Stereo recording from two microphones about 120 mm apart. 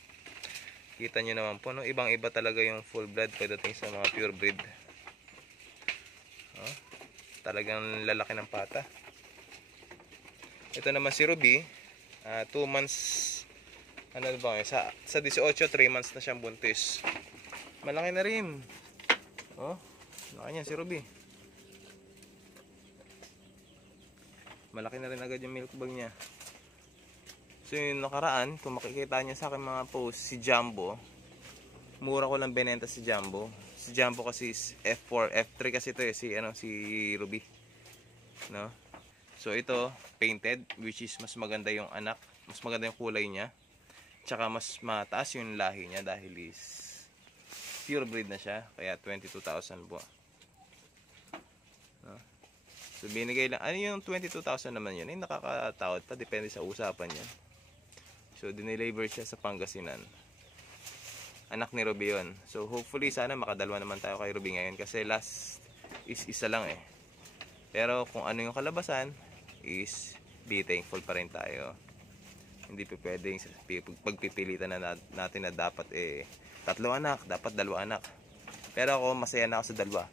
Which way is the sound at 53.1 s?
Centre (ahead or behind).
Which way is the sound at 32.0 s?
35° left (ahead or behind).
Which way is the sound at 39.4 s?
5° left (ahead or behind).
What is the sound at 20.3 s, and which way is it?
Speech, 5° left (ahead or behind).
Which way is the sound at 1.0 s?
15° left (ahead or behind).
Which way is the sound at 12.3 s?
15° left (ahead or behind).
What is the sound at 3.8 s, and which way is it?
Speech, 10° right (ahead or behind).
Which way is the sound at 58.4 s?
5° left (ahead or behind).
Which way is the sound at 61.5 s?
5° left (ahead or behind).